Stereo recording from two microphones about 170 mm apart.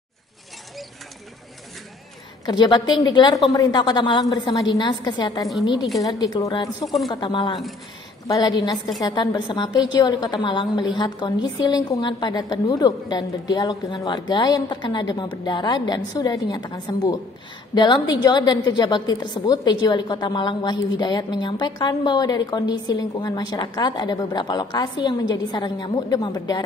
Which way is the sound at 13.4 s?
20° left (ahead or behind).